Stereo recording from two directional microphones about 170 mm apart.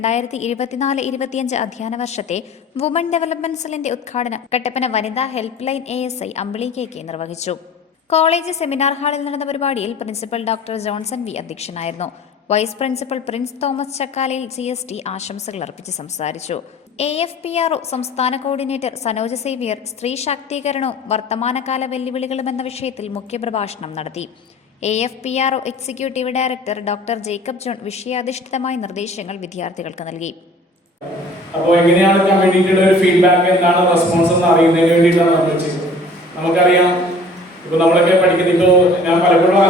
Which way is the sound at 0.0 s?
40° left (ahead or behind).